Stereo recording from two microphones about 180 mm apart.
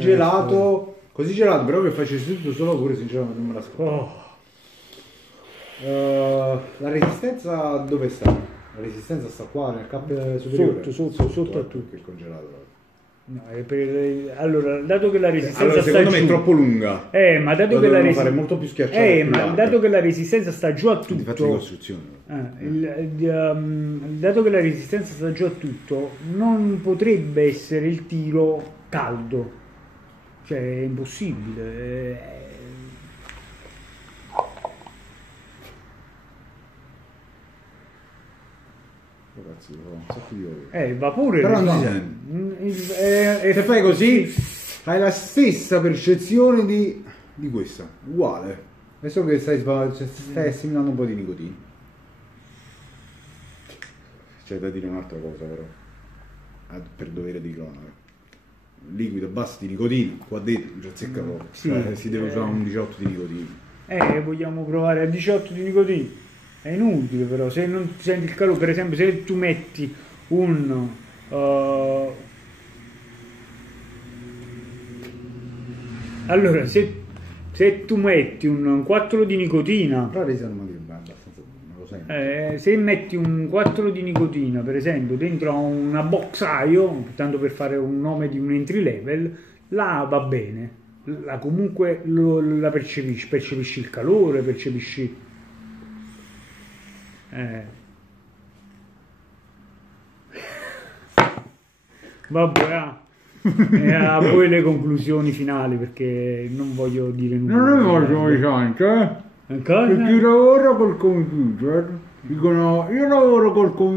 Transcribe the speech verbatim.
Gelato, così gelato, però che facessi tutto solo pure sinceramente non me la scordo. Oh. Uh, la resistenza dove sta? La resistenza sta qua nel cap superiore? Sotto, sotto, sotto, sotto a tutto il congelato. No, è per, allora, dato che la resistenza allora, sta secondo giù, me è troppo lunga. Eh, ma dato che la resistenza molto più schiacciata. Eh, ma larga. Dato che la resistenza sta giù a tutto. Infatti costruzione. Eh, il, um, dato che la resistenza sta giù a tutto, non potrebbe essere il tiro caldo. Cioè, è impossibile. Eh, Ragazzi, un sacco di olio. Eh, il vapore però non si sente. Eh, eh, se fai così hai la stessa percezione di, di questa, uguale. Adesso che stai, cioè, stai assimilando un po' di nicotina. C'è da dire un'altra cosa però, per dovere di cronaca. Liquido basso di nicotina, qua dentro non c'è zecca proprio. Sì, cioè, si deve eh, usare un diciotto di nicotina. Eh, vogliamo provare a diciotto di nicotina. È inutile però, se non senti il calore, per esempio se tu metti un uh... allora se, se tu metti un quattro di nicotina, però eh, se metti un quattro di nicotina per esempio dentro a una boxaio, tanto per fare un nome di un entry level, là va bene, là comunque lo, la percepisci, percepisci il calore, percepisci Eh. Vabbè, ah. eh, a voi le conclusioni finali perché non voglio dire nulla. Non ne voglio anche, eh? Perché io lavoro col computer, dicono io lavoro col computer.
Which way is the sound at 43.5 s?
10° left (ahead or behind).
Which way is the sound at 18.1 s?
5° left (ahead or behind).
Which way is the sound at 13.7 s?
10° right (ahead or behind).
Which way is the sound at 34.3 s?
Centre (ahead or behind).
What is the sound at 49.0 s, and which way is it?
Speech, 10° left (ahead or behind).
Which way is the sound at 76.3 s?
10° right (ahead or behind).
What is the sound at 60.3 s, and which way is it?
Speech, 15° left (ahead or behind).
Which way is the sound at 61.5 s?
15° right (ahead or behind).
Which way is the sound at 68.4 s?
10° right (ahead or behind).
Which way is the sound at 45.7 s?
15° left (ahead or behind).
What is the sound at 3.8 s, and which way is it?
A man's voice, 15° right (ahead or behind).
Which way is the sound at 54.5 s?
10° left (ahead or behind).